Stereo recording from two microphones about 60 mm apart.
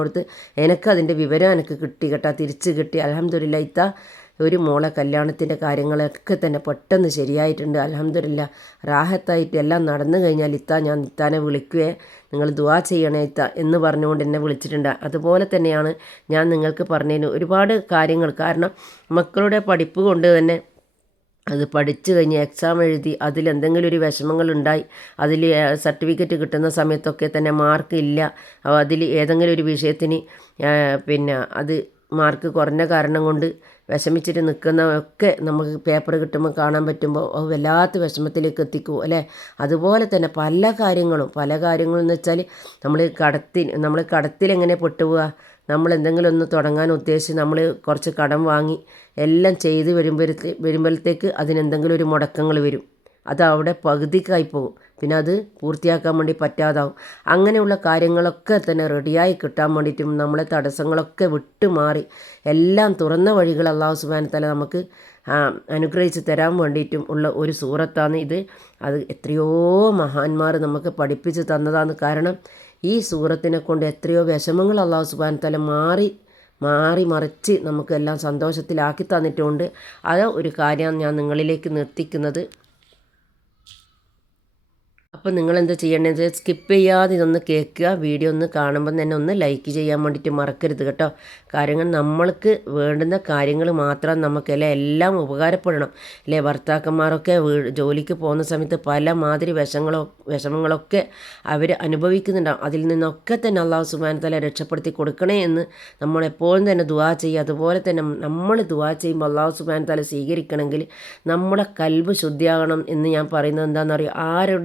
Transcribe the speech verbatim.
കൊടുത്ത് എനിക്കതിൻ്റെ വിവരം എനിക്ക് കിട്ടി കേട്ടോ, തിരിച്ച് കിട്ടി. അൽഹംദുലില്ലാ ഇത്ത ഒരു മോളെ കല്യാണത്തിൻ്റെ കാര്യങ്ങളൊക്കെ തന്നെ പെട്ടെന്ന് ശരിയായിട്ടുണ്ട്. അൽഹംദുലില്ലാ റാഹത്തായിട്ട് എല്ലാം നടന്നു കഴിഞ്ഞാൽ ഇത്ത ഞാൻ ഇത്താനെ വിളിക്കുകയെ നിങ്ങൾ ദുആ ചെയ്യണേ ഇത്ത എന്ന് പറഞ്ഞുകൊണ്ട് എന്നെ വിളിച്ചിട്ടുണ്ട്. അതുപോലെ തന്നെയാണ് ഞാൻ നിങ്ങൾക്ക് പറഞ്ഞതിന് ഒരുപാട് കാര്യങ്ങൾ. കാരണം മക്കളുടെ പഠിപ്പ് കൊണ്ട് തന്നെ അത് പഠിച്ചു കഴിഞ്ഞ് എക്സാം എഴുതി അതിലെന്തെങ്കിലും ഒരു വിഷമങ്ങളുണ്ടായി അതിൽ സർട്ടിഫിക്കറ്റ് കിട്ടുന്ന സമയത്തൊക്കെ തന്നെ മാർക്ക് ഇല്ല, അതിൽ ഏതെങ്കിലും ഒരു വിഷയത്തിന് പിന്നെ അത് മാർക്ക് കുറഞ്ഞ കാരണം കൊണ്ട് വിഷമിച്ചിട്ട് നിൽക്കുന്നതൊക്കെ നമുക്ക് പേപ്പർ കിട്ടുമ്പോൾ കാണാൻ പറ്റുമ്പോൾ അത് വല്ലാത്ത വിഷമത്തിലേക്ക് എത്തിക്കും അല്ലേ. അതുപോലെ തന്നെ പല കാര്യങ്ങളും പല കാര്യങ്ങളെന്ന് വെച്ചാൽ നമ്മൾ കടത്തിൽ നമ്മൾ കടത്തിലെങ്ങനെ പെട്ടുപോവുക, നമ്മൾ എന്തെങ്കിലും ഒന്ന് തുടങ്ങാൻ ഉദ്ദേശിച്ച് നമ്മൾ കുറച്ച് കടം വാങ്ങി എല്ലാം ചെയ്ത് വരുമ്പോഴത്തേ വരുമ്പോഴത്തേക്ക് അതിനെന്തെങ്കിലും ഒരു മുടക്കങ്ങൾ വരും, അത് അവിടെ പകുതിക്കായി പോകും, പിന്നെ അത് പൂർത്തിയാക്കാൻ വേണ്ടി പറ്റാതാവും. അങ്ങനെയുള്ള കാര്യങ്ങളൊക്കെ തന്നെ റെഡിയായി കിട്ടാൻ വേണ്ടിയിട്ടും നമ്മളെ തടസ്സങ്ങളൊക്കെ വിട്ടുമാറി എല്ലാം തുറന്ന വഴികൾ അല്ലാഹു സുബ്ഹാനഹു വ തആല നമുക്ക് അനുഗ്രഹിച്ച് തരാൻ വേണ്ടിയിട്ടും ഉള്ള ഒരു സൂറത്താണ് ഇത്. അത് എത്രയോ മഹാന്മാർ നമുക്ക് പഠിപ്പിച്ച് തന്നതാണ്. കാരണം ഈ സൂറത്തിനെ കൊണ്ട് എത്രയോ വിഷമങ്ങൾ അല്ലാഹു സുബ്ഹാനഹു വ തആല മാറി മാറി മറിച്ച് നമുക്കെല്ലാം സന്തോഷത്തിലാക്കി തന്നിട്ടുണ്ട്. അത് ഒരു കാര്യമാണ് ഞാൻ നിങ്ങളിലേക്ക് നിർത്തിക്കുന്നത്. അപ്പോൾ നിങ്ങളെന്താ ചെയ്യേണ്ടതെന്ന് വെച്ചാൽ സ്കിപ്പ് ചെയ്യാതെ ഇതൊന്ന് കേൾക്കുക, വീഡിയോ ഒന്ന് കാണുമ്പോൾ തന്നെ ഒന്ന് ലൈക്ക് ചെയ്യാൻ വേണ്ടിയിട്ട് മറക്കരുത് കേട്ടോ. കാര്യങ്ങൾ നമ്മൾക്ക് വേണ്ടുന്ന കാര്യങ്ങൾ മാത്രം നമുക്കല്ലേ എല്ലാം ഉപകാരപ്പെടണം അല്ലേ. ഭർത്താക്കന്മാരൊക്കെ ജോലിക്ക് പോകുന്ന സമയത്ത് പല മാതിരി വിഷങ്ങളോ വിഷമങ്ങളൊക്കെ അവർ അനുഭവിക്കുന്നുണ്ടാവും. അതിൽ നിന്നൊക്കെ തന്നെ അല്ലാഹു സുബ്ഹാനഹു വ തആല രക്ഷപ്പെടുത്തി കൊടുക്കണേ എന്ന് നമ്മളെപ്പോഴും തന്നെ ദുആ ചെയ്യുക. അതുപോലെ തന്നെ നമ്മൾ ദുആ ചെയ്യുമ്പോൾ അല്ലാഹു സുബ്ഹാനഹു വ തആല സ്വീകരിക്കണമെങ്കിൽ നമ്മുടെ കൽബ് ശുദ്ധിയാകണം എന്ന് ഞാൻ പറയുന്നത് എന്താണെന്ന് അറിയാം. ആരുടെ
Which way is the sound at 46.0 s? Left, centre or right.
Left.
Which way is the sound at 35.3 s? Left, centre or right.
Left.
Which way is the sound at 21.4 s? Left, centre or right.
Centre.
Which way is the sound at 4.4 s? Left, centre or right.
Left.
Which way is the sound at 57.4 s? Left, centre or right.
Left.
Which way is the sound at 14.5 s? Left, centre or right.
Left.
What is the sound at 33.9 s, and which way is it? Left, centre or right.
Speech, left.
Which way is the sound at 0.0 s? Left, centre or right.
Left.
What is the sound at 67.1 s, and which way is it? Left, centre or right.
Speech, left.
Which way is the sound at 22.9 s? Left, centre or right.
Left.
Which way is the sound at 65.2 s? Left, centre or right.
Left.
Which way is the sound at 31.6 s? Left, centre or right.
Left.